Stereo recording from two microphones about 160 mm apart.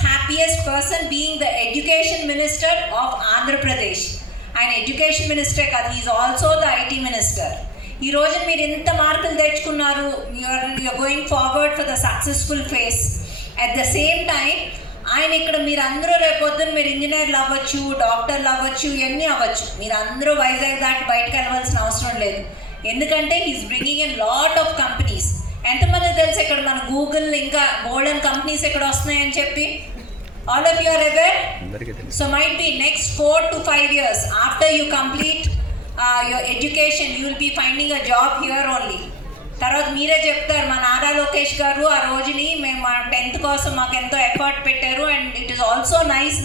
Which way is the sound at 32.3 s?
35° left (ahead or behind).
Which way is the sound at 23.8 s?
30° left (ahead or behind).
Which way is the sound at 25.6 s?
35° left (ahead or behind).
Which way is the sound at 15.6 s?
30° left (ahead or behind).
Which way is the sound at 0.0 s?
35° left (ahead or behind).